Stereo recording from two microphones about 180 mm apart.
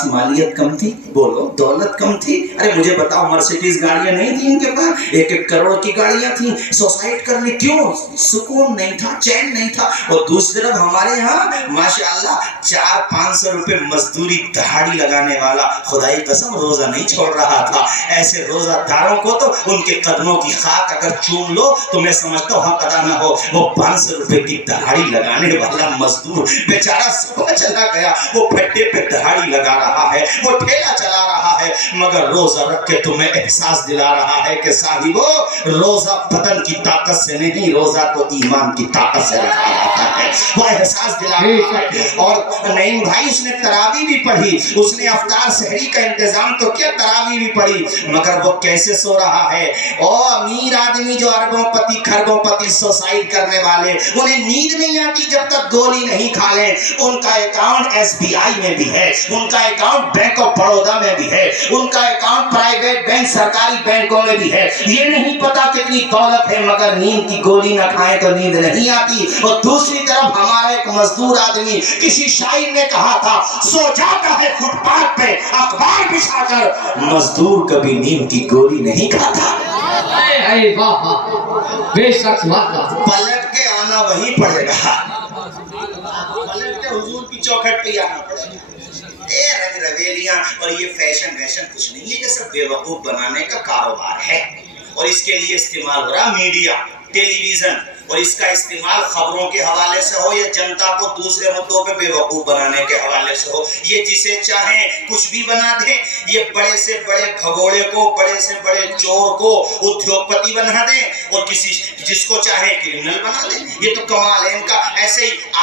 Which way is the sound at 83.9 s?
65° left (ahead or behind).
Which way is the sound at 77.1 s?
65° left (ahead or behind).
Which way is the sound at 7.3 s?
65° left (ahead or behind).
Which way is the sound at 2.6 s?
65° left (ahead or behind).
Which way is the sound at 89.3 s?
65° left (ahead or behind).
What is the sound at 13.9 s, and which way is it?
A man's voice, 65° left (ahead or behind).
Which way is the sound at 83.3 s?
65° left (ahead or behind).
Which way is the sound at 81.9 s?
70° left (ahead or behind).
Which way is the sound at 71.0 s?
40° left (ahead or behind).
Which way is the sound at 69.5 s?
35° left (ahead or behind).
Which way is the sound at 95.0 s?
65° left (ahead or behind).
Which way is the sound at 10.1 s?
65° left (ahead or behind).